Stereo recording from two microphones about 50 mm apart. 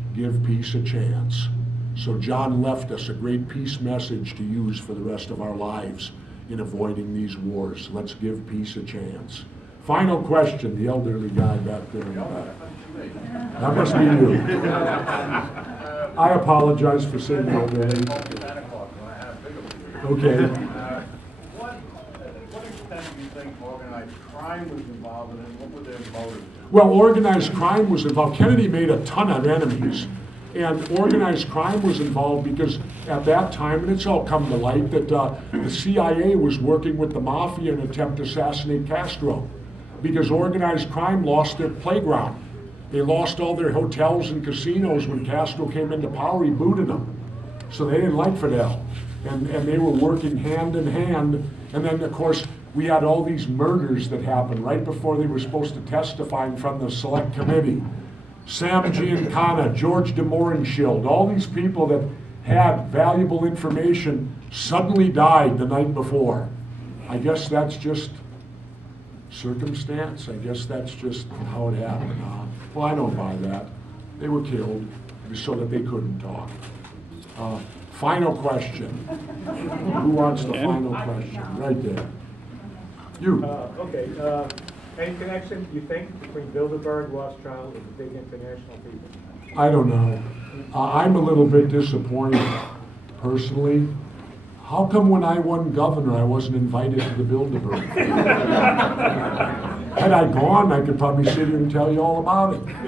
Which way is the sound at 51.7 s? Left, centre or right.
Centre.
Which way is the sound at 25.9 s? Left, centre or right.
Centre.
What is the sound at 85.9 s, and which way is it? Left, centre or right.
Speech, left.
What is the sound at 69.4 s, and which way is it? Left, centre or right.
Speech, centre.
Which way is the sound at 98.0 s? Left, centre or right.
Right.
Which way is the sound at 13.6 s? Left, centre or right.
Centre.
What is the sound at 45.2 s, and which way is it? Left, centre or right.
A man's voice, centre.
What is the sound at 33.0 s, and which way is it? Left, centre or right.
Speech, right.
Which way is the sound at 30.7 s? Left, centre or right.
Centre.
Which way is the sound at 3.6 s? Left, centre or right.
Centre.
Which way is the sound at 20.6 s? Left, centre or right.
Centre.